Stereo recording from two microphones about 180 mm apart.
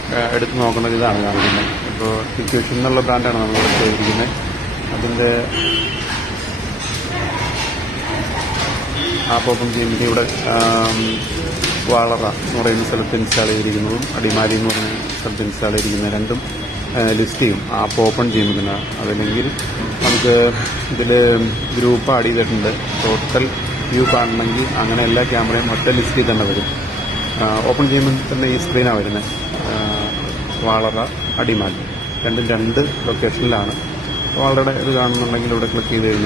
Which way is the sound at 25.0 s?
15° left (ahead or behind).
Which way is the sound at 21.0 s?
20° left (ahead or behind).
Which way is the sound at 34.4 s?
20° left (ahead or behind).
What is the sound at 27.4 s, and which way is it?
Speech, 15° left (ahead or behind).